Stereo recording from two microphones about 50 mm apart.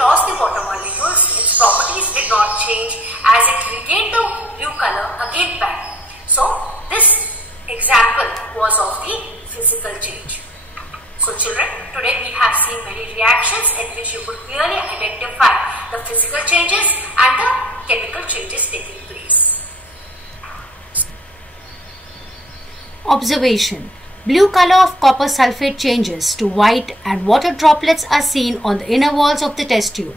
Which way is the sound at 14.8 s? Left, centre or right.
Right.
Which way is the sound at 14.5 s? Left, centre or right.
Centre.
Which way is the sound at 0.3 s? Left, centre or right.
Centre.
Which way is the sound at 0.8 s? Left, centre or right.
Right.